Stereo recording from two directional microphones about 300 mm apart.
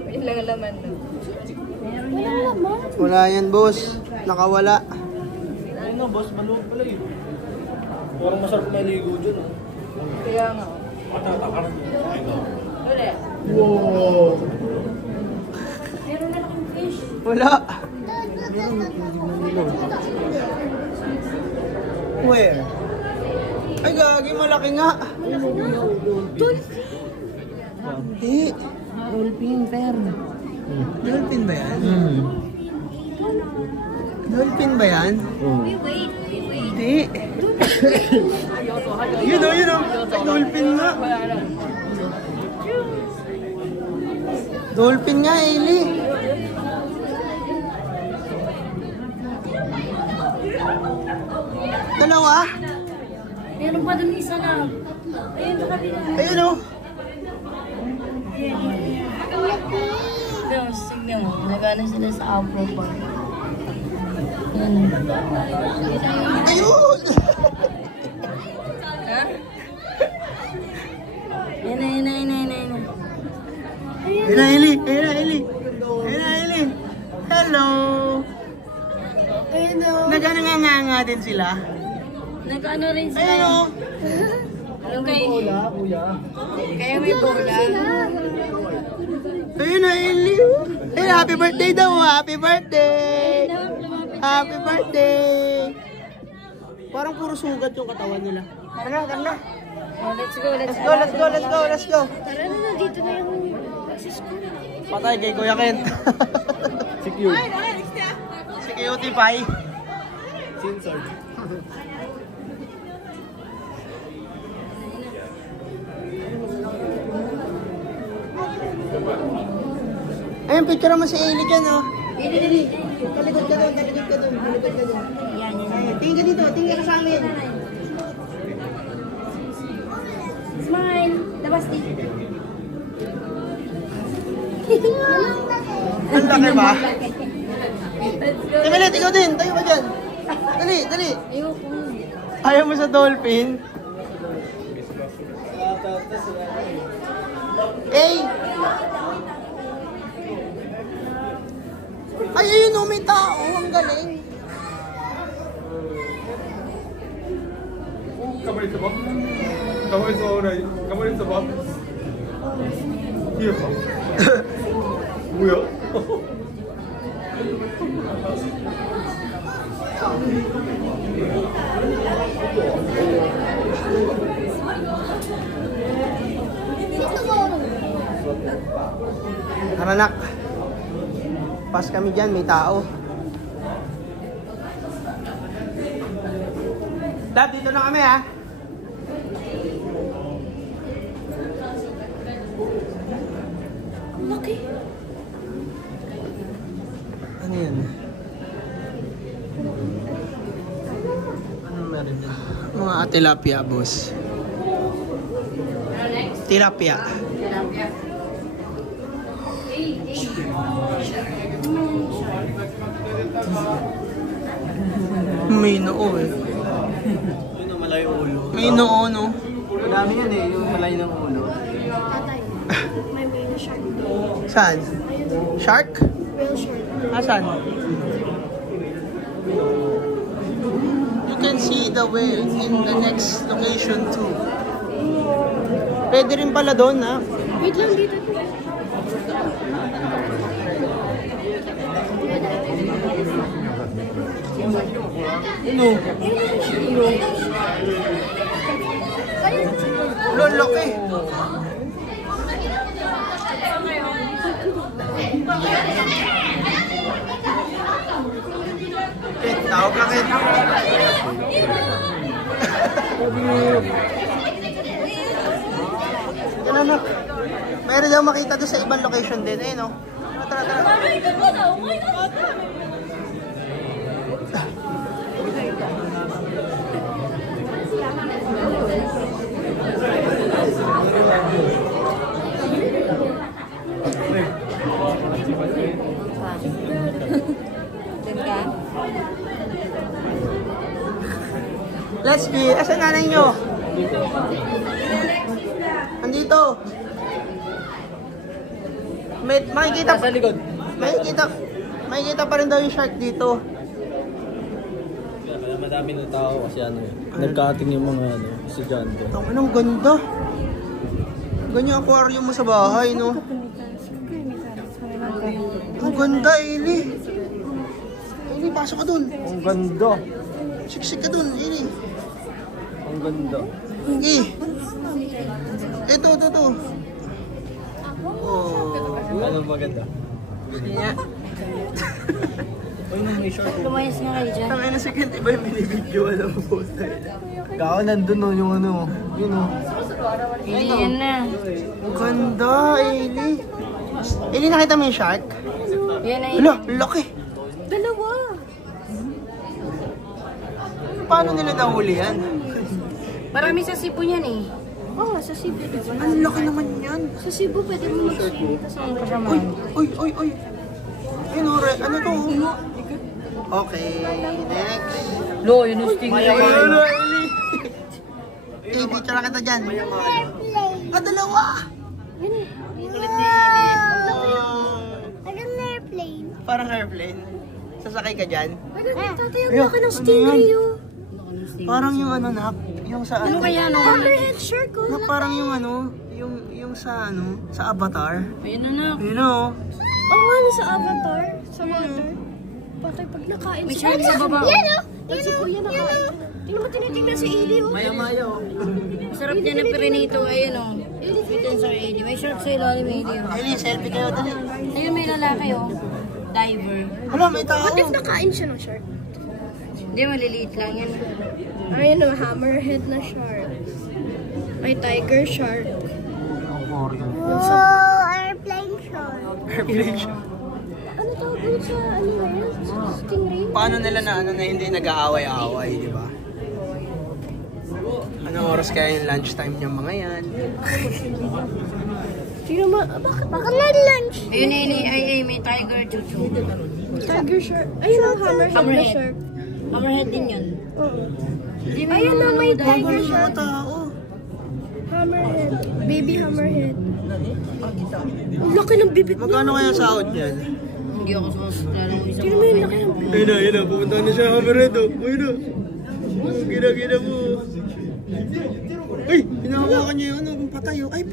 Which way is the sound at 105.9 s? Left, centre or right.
Centre.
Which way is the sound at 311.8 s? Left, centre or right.
Centre.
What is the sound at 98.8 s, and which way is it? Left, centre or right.
Speech, centre.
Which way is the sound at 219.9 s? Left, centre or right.
Centre.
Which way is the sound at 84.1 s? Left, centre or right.
Right.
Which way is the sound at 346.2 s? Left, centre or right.
Centre.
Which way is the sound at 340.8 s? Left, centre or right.
Centre.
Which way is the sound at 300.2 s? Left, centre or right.
Left.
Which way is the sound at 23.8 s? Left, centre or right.
Right.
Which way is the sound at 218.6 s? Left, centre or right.
Centre.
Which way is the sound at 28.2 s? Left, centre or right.
Centre.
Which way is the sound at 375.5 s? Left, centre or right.
Centre.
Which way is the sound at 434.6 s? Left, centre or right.
Left.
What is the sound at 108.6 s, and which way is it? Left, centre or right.
Chatter, centre.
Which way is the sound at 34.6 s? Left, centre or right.
Centre.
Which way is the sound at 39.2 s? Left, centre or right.
Centre.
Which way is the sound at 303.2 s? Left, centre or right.
Centre.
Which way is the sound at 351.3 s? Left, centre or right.
Centre.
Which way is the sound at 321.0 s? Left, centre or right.
Centre.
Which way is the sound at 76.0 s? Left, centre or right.
Centre.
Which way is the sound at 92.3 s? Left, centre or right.
Centre.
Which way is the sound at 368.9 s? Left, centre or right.
Centre.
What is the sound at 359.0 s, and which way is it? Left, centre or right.
A man's voice, centre.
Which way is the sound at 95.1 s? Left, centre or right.
Centre.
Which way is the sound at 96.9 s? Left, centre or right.
Centre.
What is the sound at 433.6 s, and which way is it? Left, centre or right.
Speech, centre.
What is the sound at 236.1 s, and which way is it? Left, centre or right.
Speech, centre.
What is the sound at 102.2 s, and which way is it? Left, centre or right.
Speech, left.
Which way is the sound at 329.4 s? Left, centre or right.
Centre.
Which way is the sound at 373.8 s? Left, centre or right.
Centre.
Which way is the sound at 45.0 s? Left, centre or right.
Right.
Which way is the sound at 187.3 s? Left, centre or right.
Centre.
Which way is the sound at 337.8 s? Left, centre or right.
Centre.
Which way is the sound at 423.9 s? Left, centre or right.
Centre.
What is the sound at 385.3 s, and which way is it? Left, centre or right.
Speech, centre.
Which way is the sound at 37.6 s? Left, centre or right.
Right.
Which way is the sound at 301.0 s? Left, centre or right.
Centre.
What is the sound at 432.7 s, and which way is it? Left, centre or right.
A woman's voice, right.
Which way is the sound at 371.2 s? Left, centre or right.
Centre.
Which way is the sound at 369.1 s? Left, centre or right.
Centre.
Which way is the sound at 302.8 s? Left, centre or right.
Centre.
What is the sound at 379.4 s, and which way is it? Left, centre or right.
Speech, right.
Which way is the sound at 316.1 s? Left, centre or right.
Centre.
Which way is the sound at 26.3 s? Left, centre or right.
Left.